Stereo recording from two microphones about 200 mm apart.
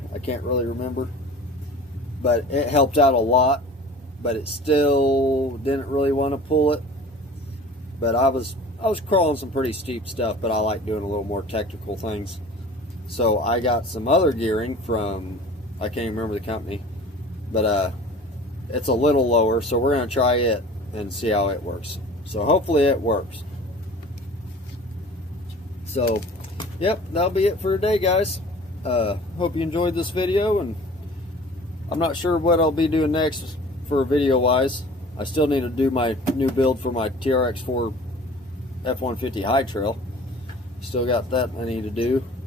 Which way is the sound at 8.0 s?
30° left (ahead or behind).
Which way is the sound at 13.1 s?
30° left (ahead or behind).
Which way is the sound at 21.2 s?
30° left (ahead or behind).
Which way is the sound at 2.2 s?
35° left (ahead or behind).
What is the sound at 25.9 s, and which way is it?
Speech, 30° left (ahead or behind).